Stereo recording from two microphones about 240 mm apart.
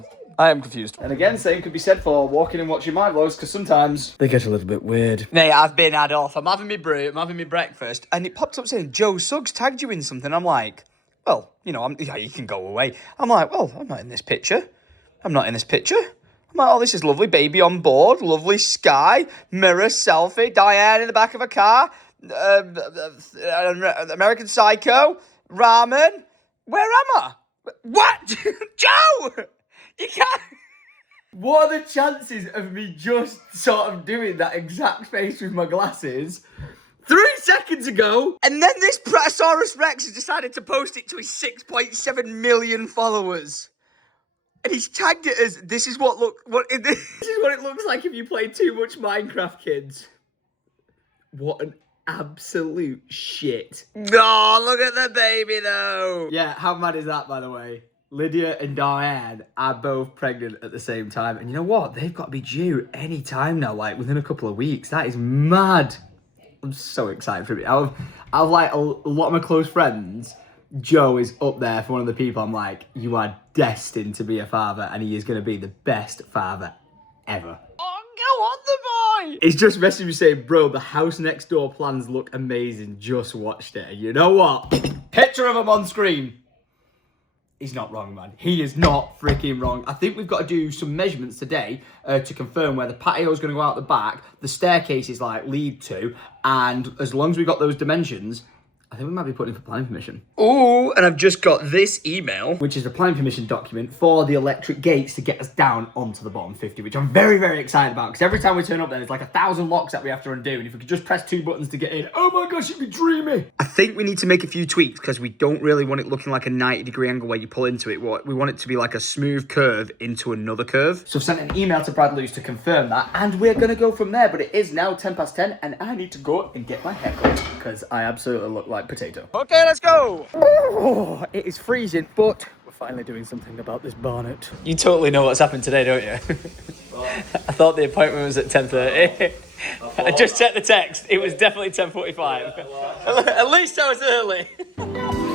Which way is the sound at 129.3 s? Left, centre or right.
Centre.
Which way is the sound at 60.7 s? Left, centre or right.
Centre.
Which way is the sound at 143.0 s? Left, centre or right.
Centre.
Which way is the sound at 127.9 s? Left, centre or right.
Centre.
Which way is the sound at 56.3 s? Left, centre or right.
Centre.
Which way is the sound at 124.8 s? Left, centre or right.
Centre.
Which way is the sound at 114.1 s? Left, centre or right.
Centre.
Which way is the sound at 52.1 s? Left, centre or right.
Right.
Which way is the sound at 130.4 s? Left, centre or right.
Centre.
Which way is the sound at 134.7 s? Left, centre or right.
Centre.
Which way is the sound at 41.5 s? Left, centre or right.
Centre.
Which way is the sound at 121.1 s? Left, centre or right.
Centre.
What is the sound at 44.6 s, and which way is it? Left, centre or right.
Speech, centre.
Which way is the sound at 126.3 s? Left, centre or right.
Centre.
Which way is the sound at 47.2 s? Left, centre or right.
Right.